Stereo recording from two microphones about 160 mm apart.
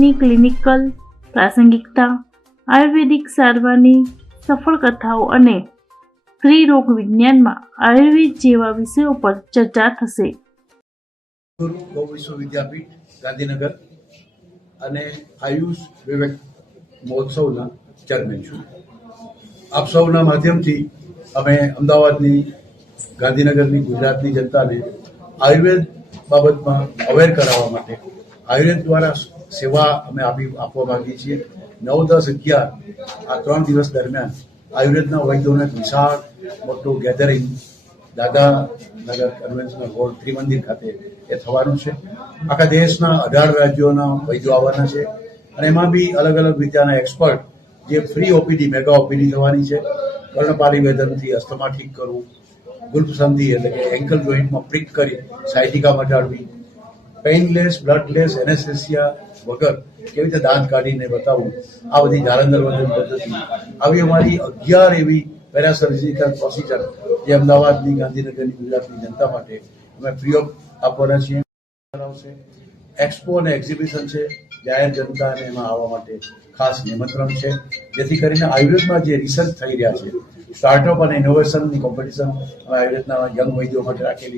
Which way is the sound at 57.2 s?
25° left (ahead or behind).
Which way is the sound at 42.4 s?
20° left (ahead or behind).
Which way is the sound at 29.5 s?
20° left (ahead or behind).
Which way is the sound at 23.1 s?
20° left (ahead or behind).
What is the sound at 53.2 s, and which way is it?
A man's voice, 20° left (ahead or behind).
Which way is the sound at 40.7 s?
15° left (ahead or behind).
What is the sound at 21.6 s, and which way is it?
A man's voice, 15° left (ahead or behind).